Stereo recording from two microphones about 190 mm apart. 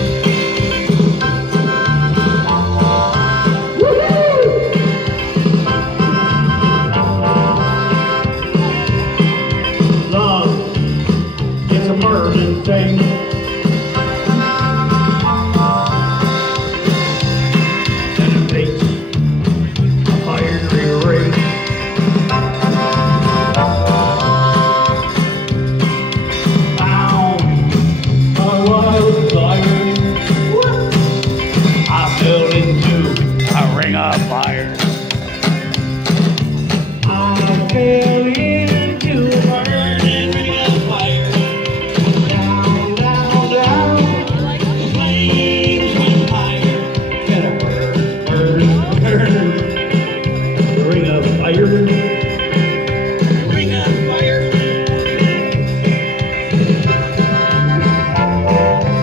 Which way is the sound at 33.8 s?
15° right (ahead or behind).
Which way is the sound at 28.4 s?
30° left (ahead or behind).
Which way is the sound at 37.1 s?
40° right (ahead or behind).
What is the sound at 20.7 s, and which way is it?
Music, centre (ahead or behind).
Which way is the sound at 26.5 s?
25° left (ahead or behind).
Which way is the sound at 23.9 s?
20° left (ahead or behind).